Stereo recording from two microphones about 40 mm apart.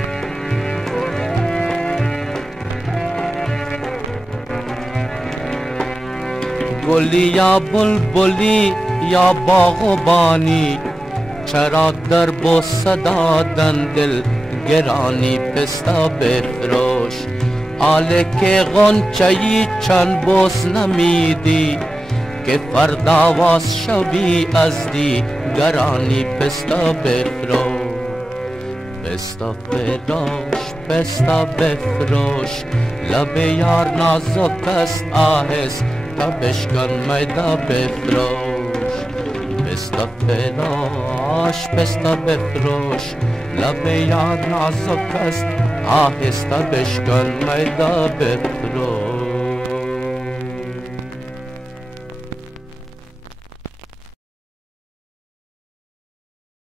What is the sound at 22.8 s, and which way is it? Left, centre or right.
Music, left.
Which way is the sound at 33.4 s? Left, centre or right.
Left.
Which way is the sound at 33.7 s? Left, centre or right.
Centre.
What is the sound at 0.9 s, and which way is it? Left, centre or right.
Music, centre.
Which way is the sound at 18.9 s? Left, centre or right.
Centre.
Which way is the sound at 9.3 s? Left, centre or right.
Left.